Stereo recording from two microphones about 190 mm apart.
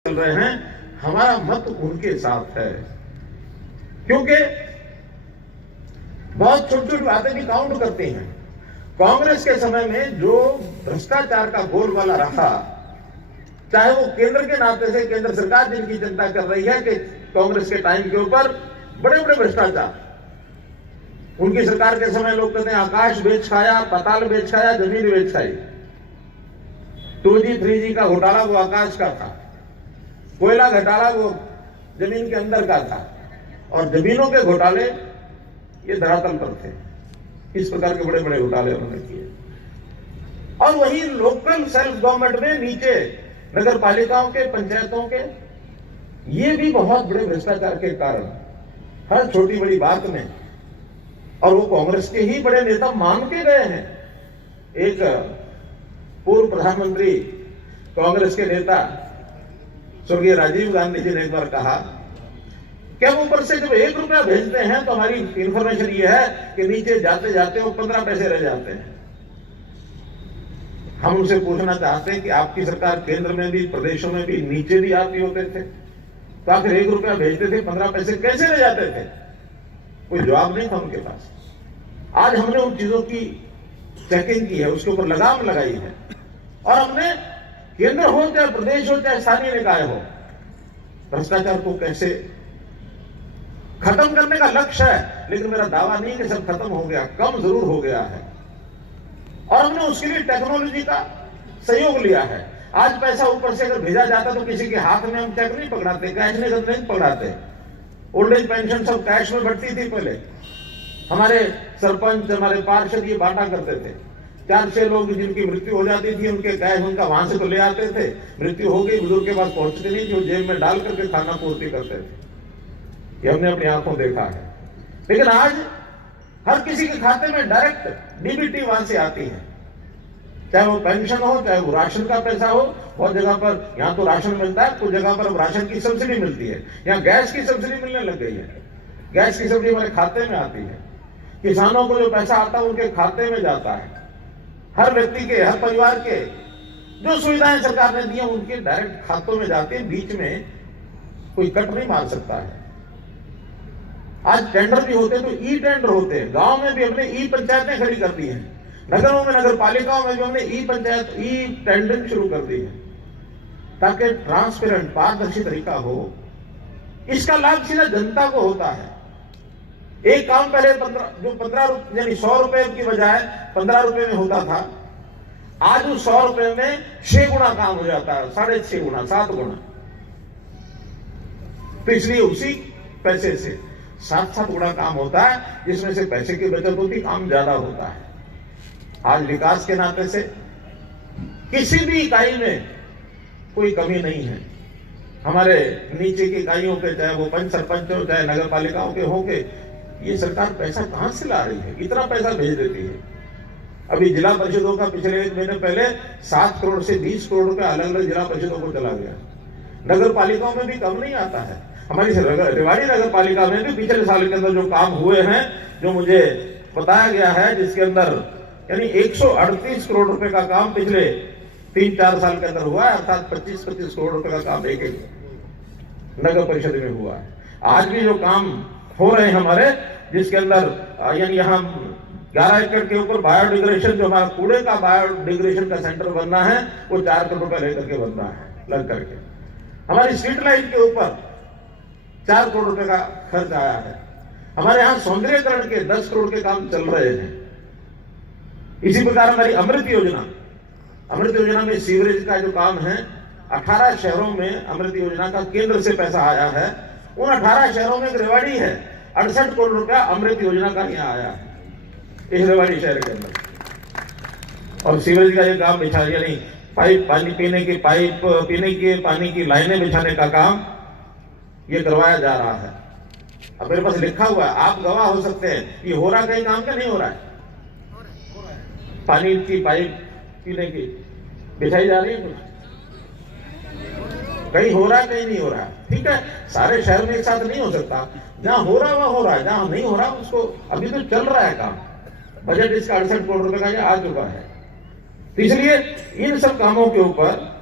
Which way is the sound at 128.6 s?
45° right (ahead or behind).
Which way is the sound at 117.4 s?
50° right (ahead or behind).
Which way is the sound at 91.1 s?
50° right (ahead or behind).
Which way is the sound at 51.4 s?
45° right (ahead or behind).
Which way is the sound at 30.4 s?
55° right (ahead or behind).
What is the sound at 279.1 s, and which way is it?
A man's voice, 50° right (ahead or behind).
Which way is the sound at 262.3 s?
50° right (ahead or behind).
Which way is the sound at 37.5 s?
50° right (ahead or behind).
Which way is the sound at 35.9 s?
50° right (ahead or behind).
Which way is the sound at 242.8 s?
45° right (ahead or behind).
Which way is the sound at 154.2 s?
45° right (ahead or behind).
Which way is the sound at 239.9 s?
45° right (ahead or behind).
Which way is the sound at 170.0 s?
45° right (ahead or behind).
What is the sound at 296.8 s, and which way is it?
A man's voice, 45° right (ahead or behind).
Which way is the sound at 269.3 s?
40° right (ahead or behind).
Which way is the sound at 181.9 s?
45° right (ahead or behind).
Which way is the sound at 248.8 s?
40° right (ahead or behind).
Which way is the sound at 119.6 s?
50° right (ahead or behind).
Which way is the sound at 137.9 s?
45° right (ahead or behind).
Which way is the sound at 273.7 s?
45° right (ahead or behind).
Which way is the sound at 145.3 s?
45° right (ahead or behind).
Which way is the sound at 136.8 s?
45° right (ahead or behind).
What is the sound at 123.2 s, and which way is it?
A man's voice, 45° right (ahead or behind).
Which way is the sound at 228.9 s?
45° right (ahead or behind).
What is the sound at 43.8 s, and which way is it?
A man's voice, 45° right (ahead or behind).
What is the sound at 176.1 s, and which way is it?
A man's voice, 50° right (ahead or behind).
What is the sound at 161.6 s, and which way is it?
A man's voice, 45° right (ahead or behind).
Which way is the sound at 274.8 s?
45° right (ahead or behind).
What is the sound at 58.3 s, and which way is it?
A man's voice, 45° right (ahead or behind).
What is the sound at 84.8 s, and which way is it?
A man's voice, 45° right (ahead or behind).